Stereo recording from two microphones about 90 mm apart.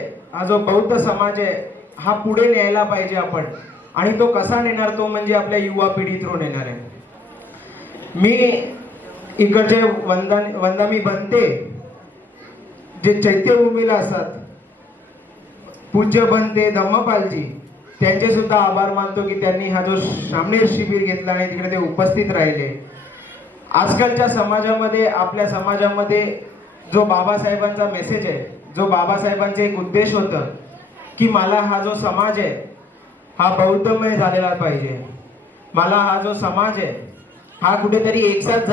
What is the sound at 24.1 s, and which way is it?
A man's voice, 20° left (ahead or behind).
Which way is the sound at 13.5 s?
20° left (ahead or behind).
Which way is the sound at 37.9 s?
20° left (ahead or behind).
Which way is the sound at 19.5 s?
20° left (ahead or behind).